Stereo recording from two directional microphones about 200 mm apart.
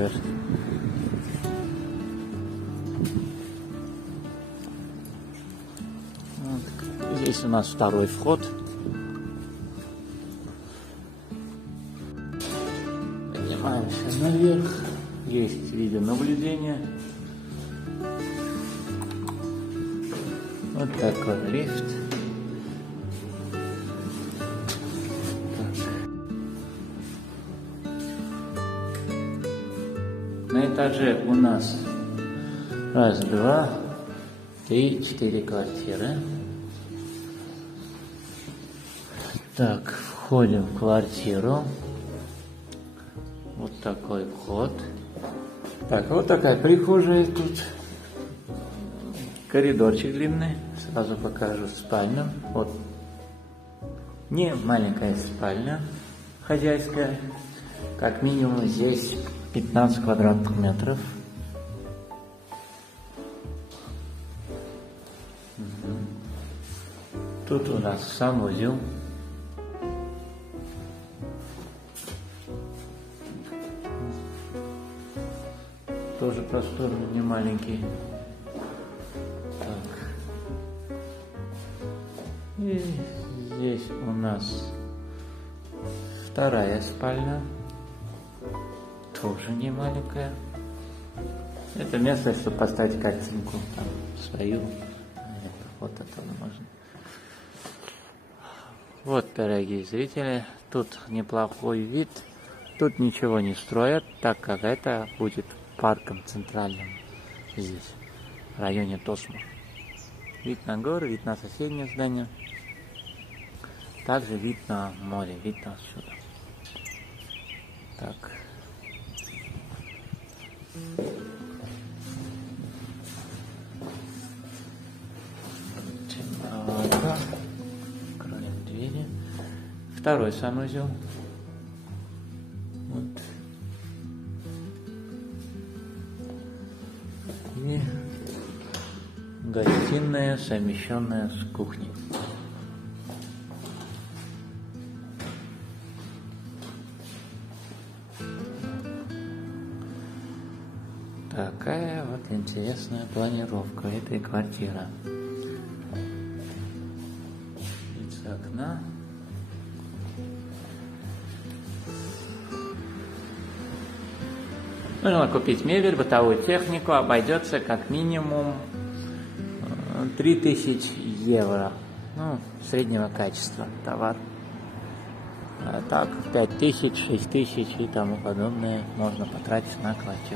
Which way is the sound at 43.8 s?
Centre (ahead or behind).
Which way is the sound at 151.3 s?
5° left (ahead or behind).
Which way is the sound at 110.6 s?
10° left (ahead or behind).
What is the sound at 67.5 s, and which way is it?
Speech, 10° left (ahead or behind).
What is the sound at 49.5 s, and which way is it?
A man's voice, 10° right (ahead or behind).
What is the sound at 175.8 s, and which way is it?
Speech, 20° left (ahead or behind).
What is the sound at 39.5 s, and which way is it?
Speech, 5° left (ahead or behind).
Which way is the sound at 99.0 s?
Centre (ahead or behind).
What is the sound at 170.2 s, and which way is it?
Speech, 10° left (ahead or behind).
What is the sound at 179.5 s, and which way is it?
Speech, 15° left (ahead or behind).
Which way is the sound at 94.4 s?
35° left (ahead or behind).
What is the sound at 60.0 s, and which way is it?
Speech, 15° left (ahead or behind).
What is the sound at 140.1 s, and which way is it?
Speech, 5° left (ahead or behind).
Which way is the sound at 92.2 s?
15° left (ahead or behind).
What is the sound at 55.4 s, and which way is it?
A man's voice, centre (ahead or behind).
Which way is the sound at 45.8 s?
15° left (ahead or behind).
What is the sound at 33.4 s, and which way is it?
Speech, 15° left (ahead or behind).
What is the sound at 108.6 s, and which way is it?
Speech, 5° left (ahead or behind).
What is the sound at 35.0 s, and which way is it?
Speech, 15° left (ahead or behind).